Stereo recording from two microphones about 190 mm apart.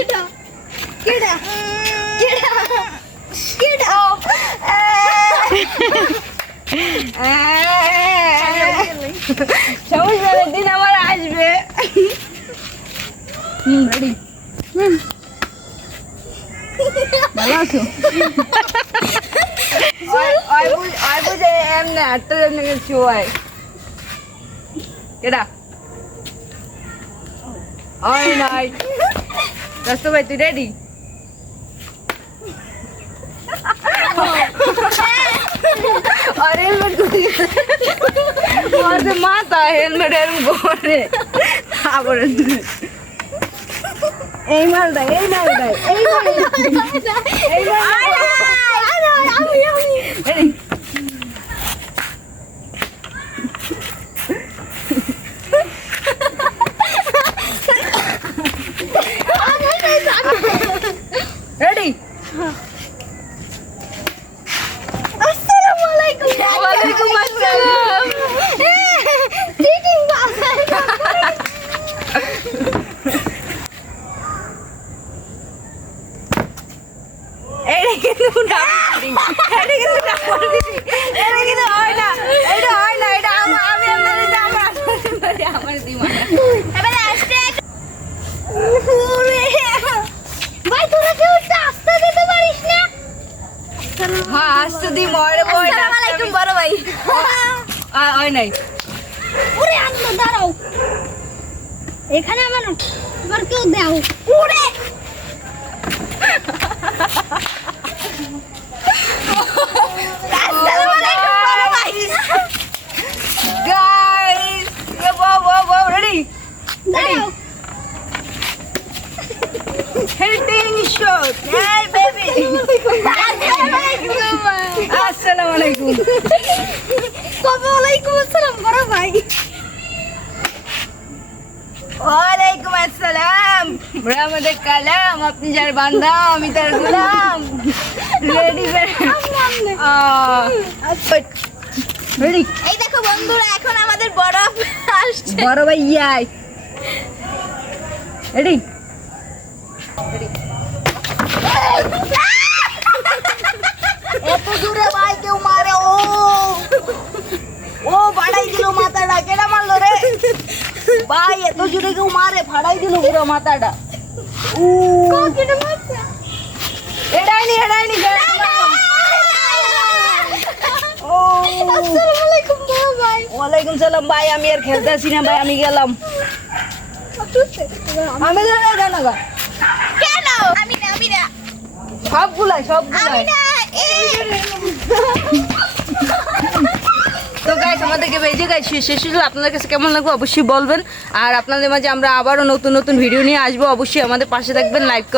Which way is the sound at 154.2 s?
5° right (ahead or behind).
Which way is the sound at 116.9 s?
Centre (ahead or behind).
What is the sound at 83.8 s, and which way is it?
Chatter, 5° right (ahead or behind).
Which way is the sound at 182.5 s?
10° right (ahead or behind).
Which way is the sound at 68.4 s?
30° right (ahead or behind).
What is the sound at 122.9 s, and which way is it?
Children playing, 10° right (ahead or behind).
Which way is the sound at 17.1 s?
15° left (ahead or behind).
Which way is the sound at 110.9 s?
Centre (ahead or behind).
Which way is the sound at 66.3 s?
25° left (ahead or behind).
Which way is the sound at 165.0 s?
10° right (ahead or behind).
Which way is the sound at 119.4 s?
10° left (ahead or behind).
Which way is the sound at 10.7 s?
20° left (ahead or behind).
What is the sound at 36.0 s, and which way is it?
Speech, 15° right (ahead or behind).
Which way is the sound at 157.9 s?
Centre (ahead or behind).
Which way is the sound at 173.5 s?
Centre (ahead or behind).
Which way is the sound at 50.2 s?
15° right (ahead or behind).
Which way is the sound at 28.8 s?
10° left (ahead or behind).